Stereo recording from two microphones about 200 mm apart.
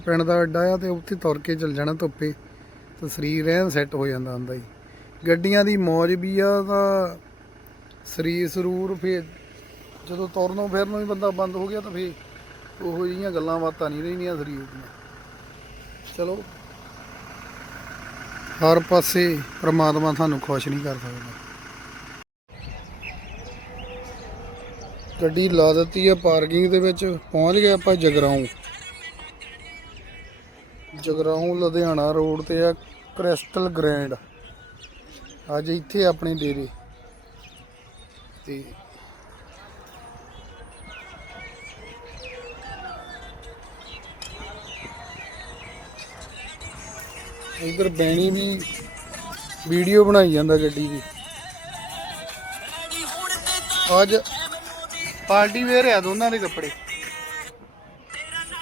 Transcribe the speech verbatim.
ਪਿੰਡ ਦਾ ਅੱਡਾ ਆ ਤੇ ਉੱਥੇ ਤੁਰ ਕੇ ਚੱਲ ਜਾਣਾ ਧੁੱਪੇ ਤਾਂ ਸਰੀਰ ਐਨ ਸੈੱਟ ਹੋ ਜਾਂਦਾ ਹੁੰਦਾ ਜੀ। ਗੱਡੀਆਂ ਦੀ ਮੌਜ ਵੀ ਆ ਤਾਂ ਸਰੀਰ ਸਰੂਰ ਫਿਰ ਜਦੋਂ ਤੁਰਨੋਂ ਫਿਰਨੋਂ ਹੀ ਬੰਦਾ ਬੰਦ ਹੋ ਗਿਆ ਤਾਂ ਫਿਰ ਉਹੋ ਜਿਹੀਆਂ ਗੱਲਾਂ ਬਾਤਾਂ ਨਹੀਂ ਰਹਿੰਦੀਆਂ ਸਰੀਰ ਦੀਆਂ। ਚਲੋ ਹਰ ਪਾਸੇ ਪ੍ਰਮਾਤਮਾ ਤੁਹਾਨੂੰ ਖੁਸ਼ ਨਹੀਂ ਕਰ ਸਕਦਾ। ਗੱਡੀ ਲਾ ਦਿੱਤੀ ਆ ਪਾਰਕਿੰਗ ਦੇ ਵਿੱਚ। ਪਹੁੰਚ ਗਏ ਆਪਾਂ ਜਗਰਾਉਂ। ਜਗਰਾਉਂ ਲੁਧਿਆਣਾ ਰੋਡ ਤੇ ਆ ਕ੍ਰਿਸਟਲ ਗ੍ਰੈਂਡ। ਅੱਜ ਇੱਥੇ ਆਪਣੇ ਡੇਰੇ ਤੇ इधर बैनी भी वीडियो बनाई जाता गड्डी की। अज पार्टी वेयर है दोनों के कपड़े।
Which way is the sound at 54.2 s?
25° left (ahead or behind).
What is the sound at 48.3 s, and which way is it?
Music, 20° right (ahead or behind).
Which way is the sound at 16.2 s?
30° right (ahead or behind).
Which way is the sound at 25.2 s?
20° right (ahead or behind).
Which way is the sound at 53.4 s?
20° left (ahead or behind).